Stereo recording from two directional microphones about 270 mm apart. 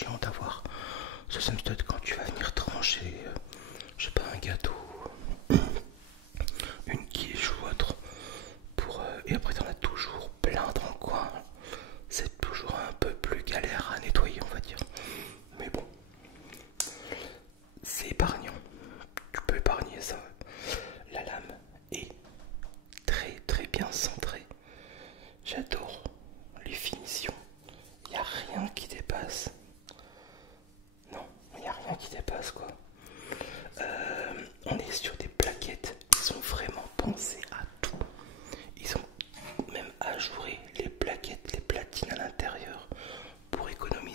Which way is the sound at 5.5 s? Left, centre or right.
Right.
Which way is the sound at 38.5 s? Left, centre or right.
Right.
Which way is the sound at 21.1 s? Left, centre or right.
Left.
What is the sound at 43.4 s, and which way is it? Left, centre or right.
Whispering, left.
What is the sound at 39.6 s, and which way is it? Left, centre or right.
Whispering, right.